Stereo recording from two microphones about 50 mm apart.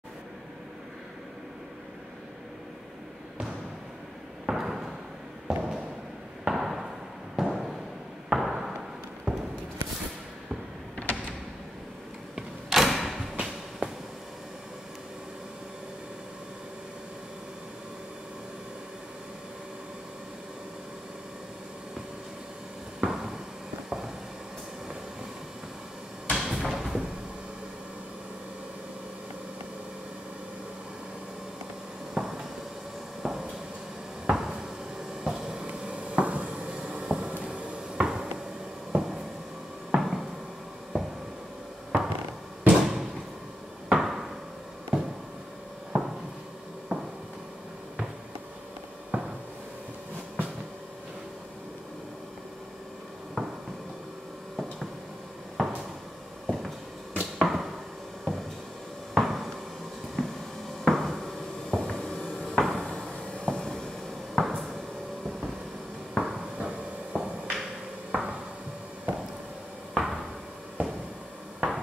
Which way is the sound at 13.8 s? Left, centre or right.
Right.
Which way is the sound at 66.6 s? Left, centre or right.
Centre.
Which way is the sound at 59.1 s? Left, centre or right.
Centre.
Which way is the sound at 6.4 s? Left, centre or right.
Centre.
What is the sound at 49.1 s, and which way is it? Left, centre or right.
Cupboard open or close, right.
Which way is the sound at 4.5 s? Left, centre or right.
Centre.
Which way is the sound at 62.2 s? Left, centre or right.
Centre.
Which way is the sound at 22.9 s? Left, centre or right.
Centre.